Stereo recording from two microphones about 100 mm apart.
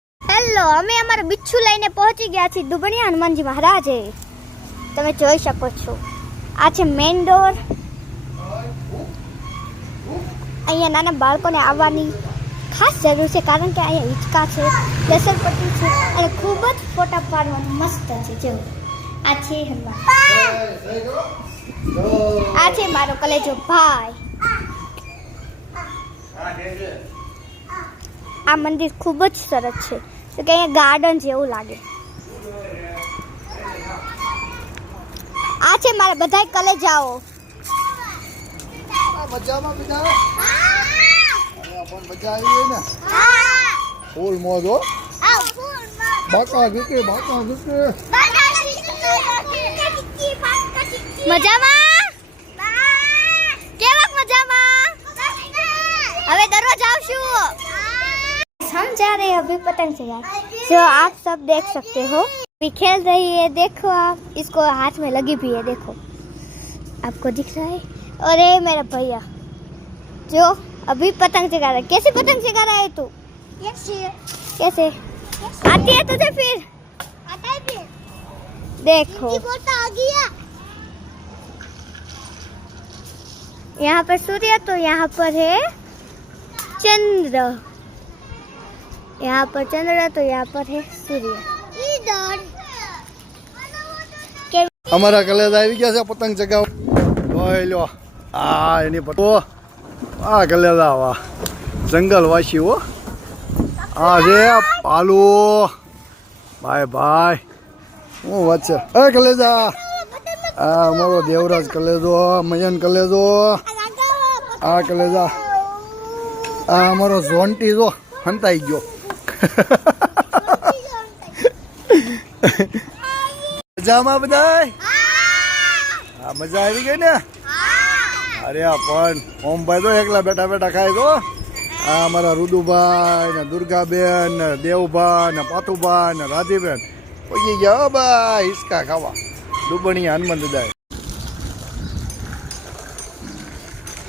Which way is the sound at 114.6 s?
20° left (ahead or behind).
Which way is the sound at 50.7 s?
50° right (ahead or behind).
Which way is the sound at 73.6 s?
30° left (ahead or behind).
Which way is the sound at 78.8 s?
25° left (ahead or behind).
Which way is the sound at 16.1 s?
45° left (ahead or behind).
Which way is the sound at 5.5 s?
10° left (ahead or behind).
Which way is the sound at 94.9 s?
5° left (ahead or behind).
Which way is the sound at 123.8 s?
25° right (ahead or behind).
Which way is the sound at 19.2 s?
85° left.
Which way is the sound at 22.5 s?
45° left (ahead or behind).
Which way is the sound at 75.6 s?
15° left (ahead or behind).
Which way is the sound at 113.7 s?
90° right.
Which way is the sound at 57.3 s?
5° right (ahead or behind).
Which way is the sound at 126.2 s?
25° right (ahead or behind).